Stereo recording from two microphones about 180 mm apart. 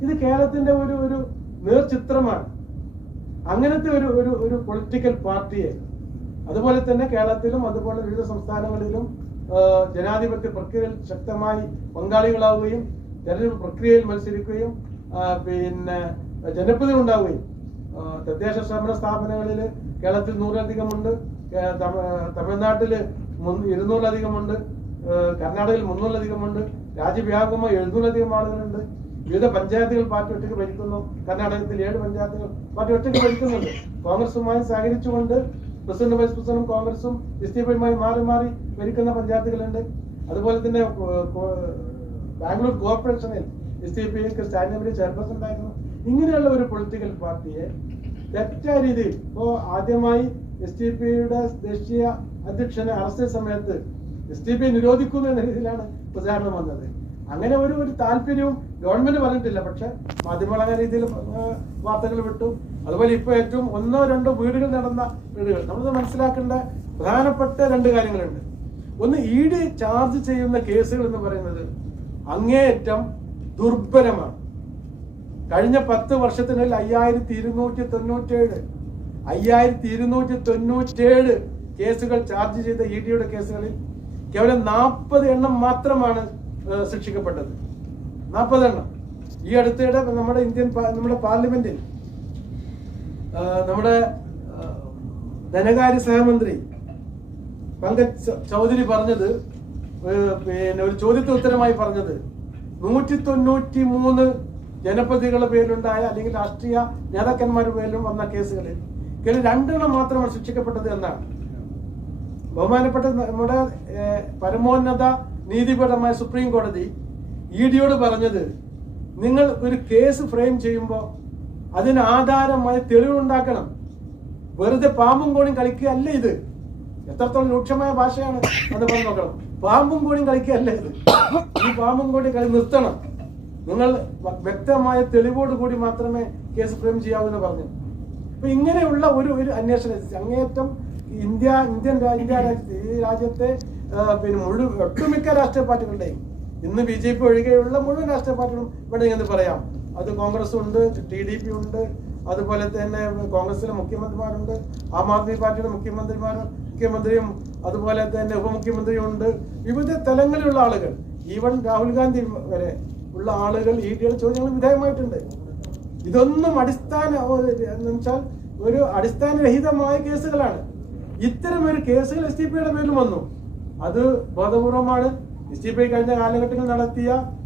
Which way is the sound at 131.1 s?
30° left (ahead or behind).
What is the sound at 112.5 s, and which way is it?
Speech, 5° right (ahead or behind).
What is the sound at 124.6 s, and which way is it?
Speech, 10° right (ahead or behind).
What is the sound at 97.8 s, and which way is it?
A man's voice, 10° right (ahead or behind).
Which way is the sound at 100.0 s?
5° right (ahead or behind).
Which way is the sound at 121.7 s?
10° right (ahead or behind).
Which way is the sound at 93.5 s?
5° right (ahead or behind).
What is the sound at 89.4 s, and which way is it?
A man's voice, 5° right (ahead or behind).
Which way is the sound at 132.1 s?
5° right (ahead or behind).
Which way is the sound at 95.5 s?
5° right (ahead or behind).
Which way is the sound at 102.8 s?
10° right (ahead or behind).